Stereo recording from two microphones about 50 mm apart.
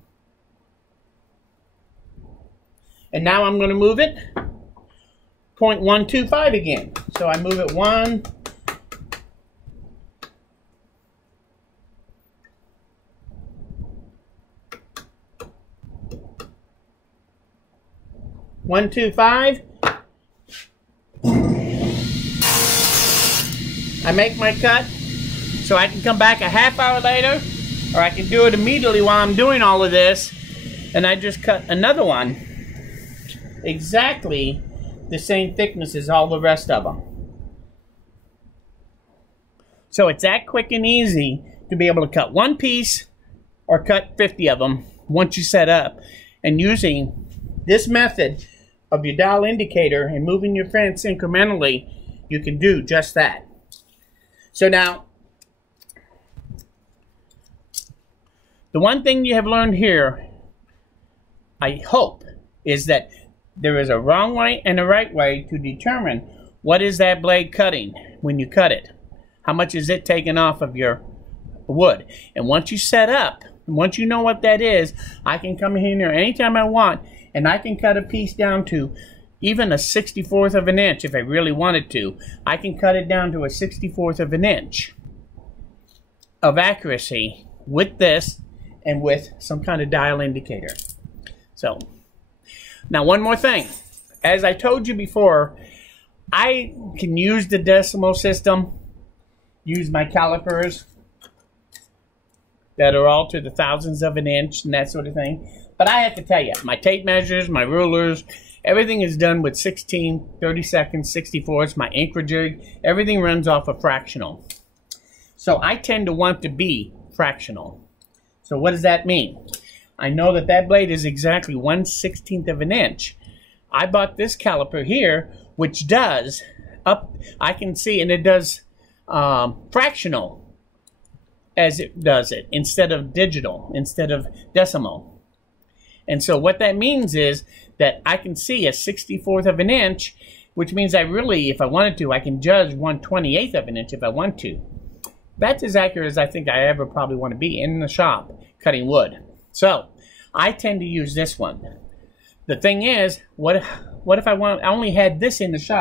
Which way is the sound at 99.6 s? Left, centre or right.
Left.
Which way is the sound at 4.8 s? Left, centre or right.
Left.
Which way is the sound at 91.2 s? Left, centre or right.
Left.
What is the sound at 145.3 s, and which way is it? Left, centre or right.
Speech, left.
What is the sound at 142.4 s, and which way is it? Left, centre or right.
Speech, left.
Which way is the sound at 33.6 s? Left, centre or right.
Centre.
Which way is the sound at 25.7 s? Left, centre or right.
Left.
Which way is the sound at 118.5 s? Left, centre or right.
Left.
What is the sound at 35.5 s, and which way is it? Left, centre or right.
Speech, centre.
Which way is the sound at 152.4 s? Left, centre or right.
Left.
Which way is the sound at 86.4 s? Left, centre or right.
Left.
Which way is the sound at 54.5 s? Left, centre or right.
Centre.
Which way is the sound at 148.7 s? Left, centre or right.
Left.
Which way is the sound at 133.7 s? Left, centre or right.
Left.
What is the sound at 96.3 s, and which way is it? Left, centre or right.
Speech, left.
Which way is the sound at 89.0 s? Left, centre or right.
Left.